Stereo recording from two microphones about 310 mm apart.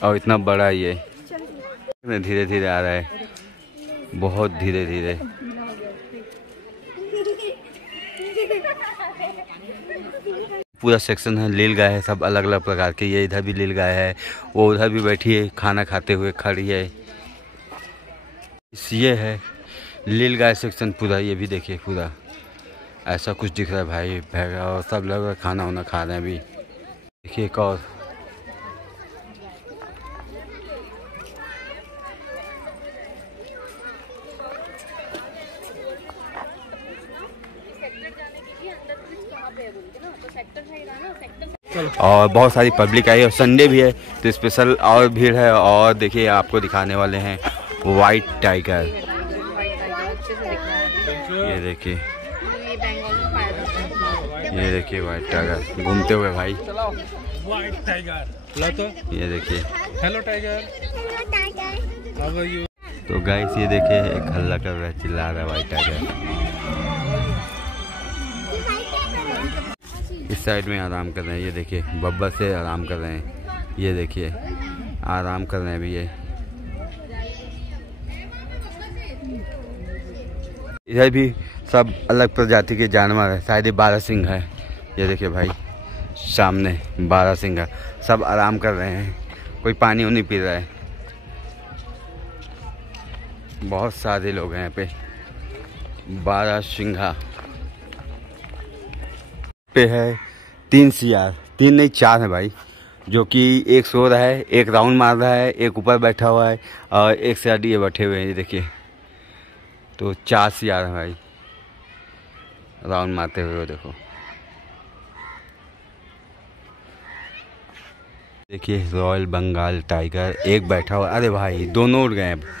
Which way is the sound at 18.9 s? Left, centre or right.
Centre.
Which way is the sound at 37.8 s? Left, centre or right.
Left.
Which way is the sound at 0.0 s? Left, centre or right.
Centre.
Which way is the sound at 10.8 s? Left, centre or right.
Centre.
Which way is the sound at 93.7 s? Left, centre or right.
Centre.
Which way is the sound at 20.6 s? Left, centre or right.
Centre.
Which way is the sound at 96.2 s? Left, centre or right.
Centre.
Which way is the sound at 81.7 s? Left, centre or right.
Centre.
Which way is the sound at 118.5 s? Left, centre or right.
Centre.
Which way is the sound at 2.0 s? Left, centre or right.
Centre.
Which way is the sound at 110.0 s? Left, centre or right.
Centre.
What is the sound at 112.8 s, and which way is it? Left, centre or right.
Speech, centre.